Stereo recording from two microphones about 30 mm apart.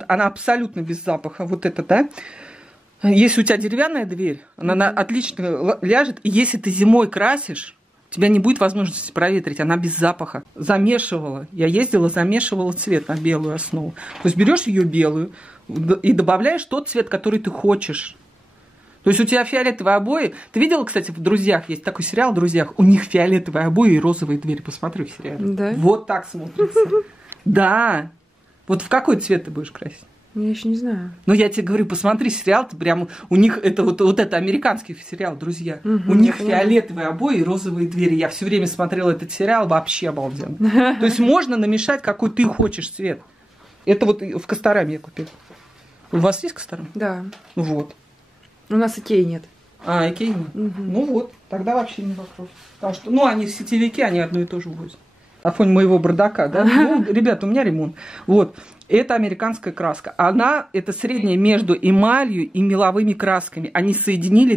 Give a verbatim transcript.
Она абсолютно без запаха. Вот это, да? Если у тебя деревянная дверь, она mm-hmm. отлично ляжет. И если ты зимой красишь, у тебя не будет возможности проветрить. Она без запаха. Замешивала. Я ездила, замешивала цвет на белую основу. То есть берешь ее белую и добавляешь тот цвет, который ты хочешь. То есть у тебя фиолетовые обои. Ты видела, кстати, в «Друзьях» есть такой сериал «Друзьях». У них фиолетовые обои и розовые двери. Посмотри в сериале. Да? Вот так смотрится. Да. Вот в какой цвет ты будешь красить? Я еще не знаю. Ну, я тебе говорю, посмотри сериал, ты прям у них это вот, вот это американский сериал «Друзья». Угу, у них фиолетовые обои и розовые двери. Я все время смотрела этот сериал, вообще обалденно. То есть можно намешать, какой ты хочешь цвет. Это вот в Костораме я купила. У вас есть Косторам? Да. Вот. У нас Икеи нет. А, Икеи нет. Угу. Ну вот, тогда вообще не вопрос. Потому что, ну, они сетевики, они одно и то же возят. На фоне моего бардака, да? Ну, ребята, у меня ремонт. Вот. Это американская краска. Она, это средняя между эмалью и меловыми красками. Они соединили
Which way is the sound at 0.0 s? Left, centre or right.
Right.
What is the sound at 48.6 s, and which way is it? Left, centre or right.
A woman's voice, centre.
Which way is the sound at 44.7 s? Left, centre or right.
Centre.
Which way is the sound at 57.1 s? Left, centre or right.
Right.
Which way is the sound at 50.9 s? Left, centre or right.
Centre.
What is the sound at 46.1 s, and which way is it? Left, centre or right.
Speech, right.